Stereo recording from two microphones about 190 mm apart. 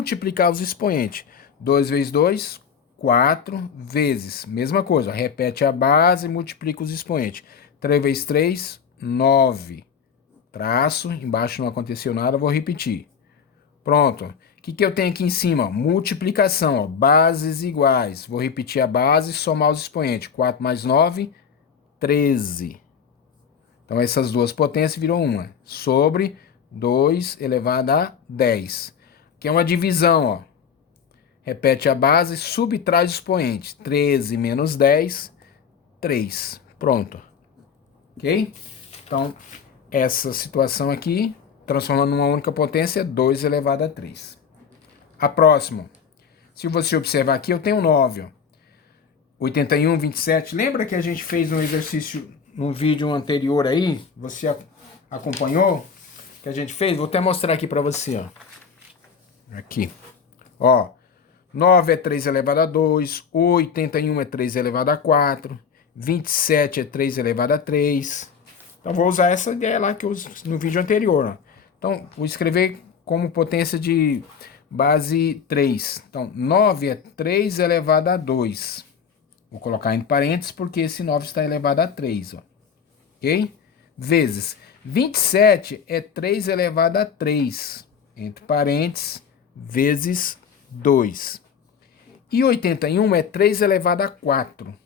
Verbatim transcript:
multiplicar os expoentes. dois vezes dois, quatro vezes. Mesma coisa, repete a base e multiplica os expoentes. três vezes três, nove. Traço, embaixo não aconteceu nada, vou repetir. Pronto. O que, que eu tenho aqui em cima? Multiplicação, ó, bases iguais. Vou repetir a base e somar os expoentes. quatro mais nove, treze. Então, essas duas potências viram uma. Sobre dois elevado a dez. Aqui é uma divisão, ó. Repete a base, subtrai os expoentes. treze menos dez, três. Pronto. Ok? Então, essa situação aqui, transformando numa única potência, dois elevado a três. A próxima. Se você observar aqui, eu tenho nove, ó. oitenta e um, vinte e sete. Lembra que a gente fez um exercício no vídeo anterior aí? Você acompanhou? Que a gente fez? Vou até mostrar aqui para você, ó. Aqui. Ó. nove é três elevado a dois. oitenta e um é três elevado a quatro. vinte e sete é três elevado a três. Então, vou usar essa ideia lá que eu usei no vídeo anterior, ó. Então, vou escrever como potência de base três. Então, nove é três elevado a dois. Vou colocar entre parênteses porque esse nove está elevado a três, ó. Ok? Vezes vinte e sete é três elevado a três. Entre parênteses, vezes dois. E oitenta e um é três elevado a quatro.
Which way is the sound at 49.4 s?
55° left (ahead or behind).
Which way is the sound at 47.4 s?
55° left (ahead or behind).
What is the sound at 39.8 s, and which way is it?
Speech, 45° left (ahead or behind).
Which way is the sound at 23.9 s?
55° left (ahead or behind).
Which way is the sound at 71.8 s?
55° left (ahead or behind).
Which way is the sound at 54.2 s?
40° left (ahead or behind).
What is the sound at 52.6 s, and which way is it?
Speech, 30° left (ahead or behind).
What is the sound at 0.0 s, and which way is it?
Speech, 55° left (ahead or behind).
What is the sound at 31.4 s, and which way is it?
Speech, 55° left (ahead or behind).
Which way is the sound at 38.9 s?
35° left (ahead or behind).